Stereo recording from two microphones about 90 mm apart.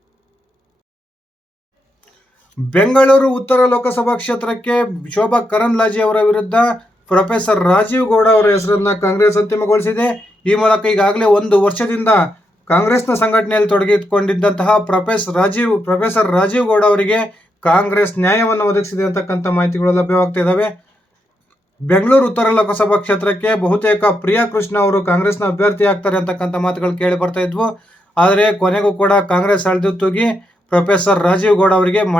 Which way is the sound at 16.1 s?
15° left (ahead or behind).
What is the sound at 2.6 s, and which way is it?
Speech, 15° left (ahead or behind).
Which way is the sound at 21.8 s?
20° left (ahead or behind).